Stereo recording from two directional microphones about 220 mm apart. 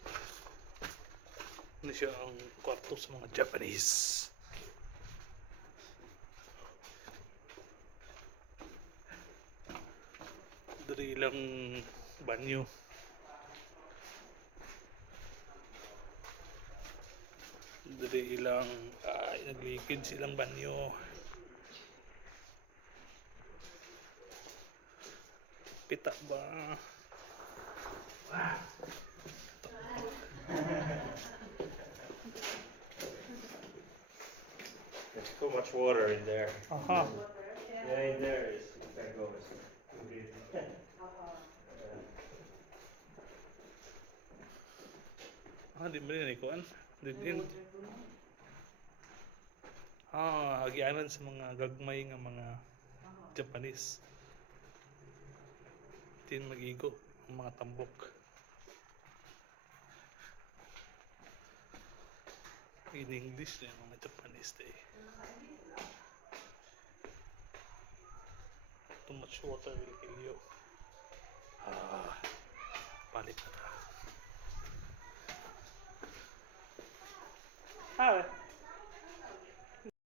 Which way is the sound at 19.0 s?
25° right (ahead or behind).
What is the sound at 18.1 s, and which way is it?
Speech, 40° right (ahead or behind).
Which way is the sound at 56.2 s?
45° right (ahead or behind).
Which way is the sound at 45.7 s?
50° right (ahead or behind).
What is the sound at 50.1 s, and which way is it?
A man's voice, 45° right (ahead or behind).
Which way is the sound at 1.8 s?
30° right (ahead or behind).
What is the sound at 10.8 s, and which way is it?
Speech, 35° right (ahead or behind).